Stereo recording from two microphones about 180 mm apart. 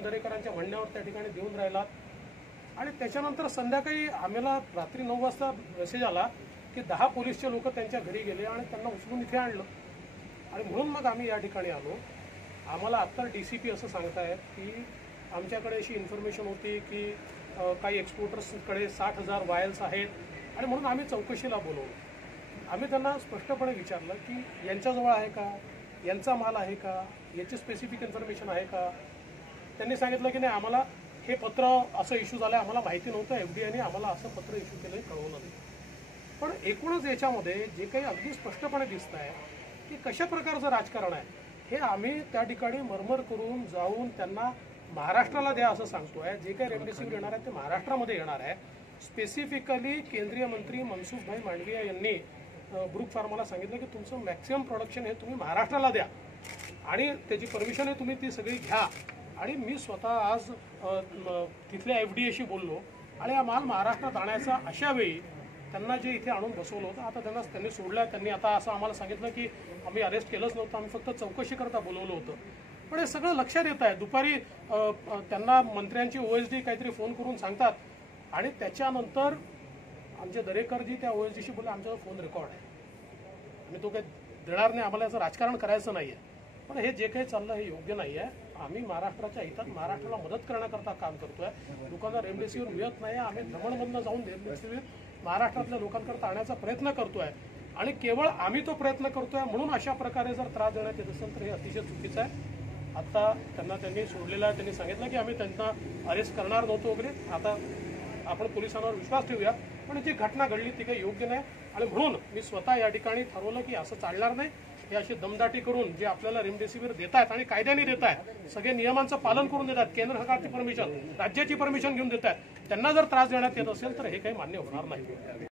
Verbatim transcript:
दरेकरांच्या म्हणण्यावर त्या ठिकाणी देऊन राहिला आणि त्याच्यानंतर संध्याकाळी आम्हाला रात्री नऊ वाजता मेसेज आला की दहा पोलीसचे लोक त्यांच्या घरी गेले आणि त्यांना उचलून इथे आणलं आणि म्हणून मग आम्ही या ठिकाणी आलो। आम्हाला आत्ता डी सी पी असं सांगतायत की आमच्याकडे अशी इन्फॉर्मेशन होती की काही एक्सपोर्टर्सकडे साठ हजार वायल्स आहेत आणि म्हणून आम्ही चौकशीला बोलवलो। आम्ही त्यांना स्पष्टपणे विचारलं की यांच्याजवळ आहे का, यांचा माल आहे का, याची स्पेसिफिक इन्फॉर्मेशन आहे का। त्यांनी सांगितलं की नाही आम्हाला हे पत्र असं इश्यू झालं, आम्हाला माहिती नव्हतं, एफ डी आयने आम्हाला असं पत्र इश्यू केलं कळवलं नाही। पण एकूणच याच्यामध्ये जे काही अगदी स्पष्टपणे दिसत आहे की कशा प्रकारचं राजकारण आहे हे आम्ही त्या ठिकाणी मरमर करून जाऊन त्यांना महाराष्ट्राला द्या असं सांगतोय। जे काही रेमडेसिवीर येणार आहे ते महाराष्ट्रामध्ये येणार आहे। स्पेसिफिकली केंद्रीय मंत्री मनसुखभाई मांडविया यांनी ब्रूक फार्माला सांगितलं की तुमचं मॅक्सिमम प्रोडक्शन हे तुम्ही महाराष्ट्राला द्या आणि त्याची परमिशन आहे तुम्ही ती सगळी घ्या। आणि मी स्वतः आज तिथल्या एफ डी एशी बोललो आणि हा माल महाराष्ट्रात आणायचा अशा वेळी त्यांना जे इथे आणून बसवलं होतं आता त्यांना त्यांनी सोडलं। त्यांनी आता असं आम्हाला सांगितलं की आम्ही अरेस्ट केलंच नव्हतं, आम्ही फक्त चौकशी करता बोलवलं होतं। पण हे सगळं लक्षात येत आहे। दुपारी त्यांना मंत्र्यांची ओ एस डी काहीतरी फोन करून सांगतात आणि त्याच्यानंतर आमचे दरेकरजी त्या ओ एस डीशी बोलले आमच्यावर फोन रेकॉर्ड आहे आणि तो काही देणार नाही, आम्हाला याचं राजकारण करायचं नाही आहे। पण हे जे काही चाललं हे योग्य नाही आहे। आम्ही महाराष्ट्राच्या हितात महाराष्ट्राला मदत करण्याकरता काम करतोय। लोकांना रेमडेसिवीर मिळत नाही, आम्ही भ्रमणबंद जाऊन रेमडेसिवीर महाराष्ट्रातल्या लोकांकरता आणण्याचा प्रयत्न करतोय आणि केवळ आम्ही तो प्रयत्न करतोय म्हणून अशा प्रकारे जर त्रास देण्यात येत असेल तर हे अतिशय चुकीचं आहे। आता त्यांना त्यांनी सोडलेलं आहे, त्यांनी सांगितलं की आम्ही त्यांना अरेस्ट करणार नव्हतो वगैरे। आता आपण पोलिसांवर विश्वास ठेवूया, पण जी घटना घडली ती काही योग्य नाही आणि म्हणून मी स्वतः या ठिकाणी ठरवलं की असं चालणार नाही। हे अशी दमदाटी करून जे आपल्याला रेमडेसिवीर देत आहेत आणि कायद्याने देत आहेत, सगळे नियमांचं पालन करून देतात, केंद्र सरकारची परमिशन, राज्याची परमिशन घेऊन देत आहेत, त्यांना जर त्रास देण्यात येत असेल तर हे काही मान्य होणार नाही।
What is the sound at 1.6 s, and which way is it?
A man's voice, 15° right (ahead or behind).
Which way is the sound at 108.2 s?
15° right (ahead or behind).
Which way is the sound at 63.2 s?
15° right (ahead or behind).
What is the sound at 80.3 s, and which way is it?
Speech, 15° right (ahead or behind).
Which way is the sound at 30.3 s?
15° right (ahead or behind).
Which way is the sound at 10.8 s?
15° right (ahead or behind).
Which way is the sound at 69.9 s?
15° right (ahead or behind).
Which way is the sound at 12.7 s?
15° right (ahead or behind).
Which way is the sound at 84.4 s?
15° right (ahead or behind).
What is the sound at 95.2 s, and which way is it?
A man's voice, 15° right (ahead or behind).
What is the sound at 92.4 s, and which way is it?
A man's voice, 20° right (ahead or behind).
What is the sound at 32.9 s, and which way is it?
Speech, 20° left (ahead or behind).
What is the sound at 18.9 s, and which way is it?
A man's voice, 15° right (ahead or behind).